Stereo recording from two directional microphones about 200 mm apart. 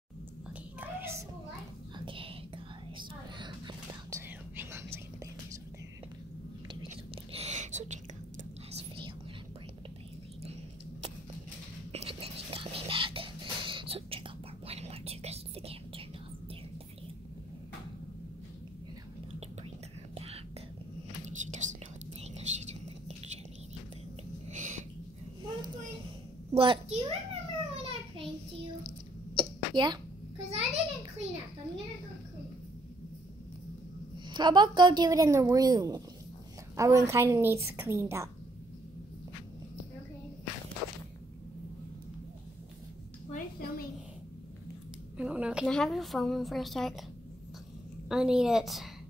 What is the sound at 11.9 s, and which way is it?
Whispering, 30° right (ahead or behind).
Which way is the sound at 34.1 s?
20° right (ahead or behind).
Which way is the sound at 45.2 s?
5° right (ahead or behind).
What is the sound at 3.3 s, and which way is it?
Whispering, 25° right (ahead or behind).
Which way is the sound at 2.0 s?
25° right (ahead or behind).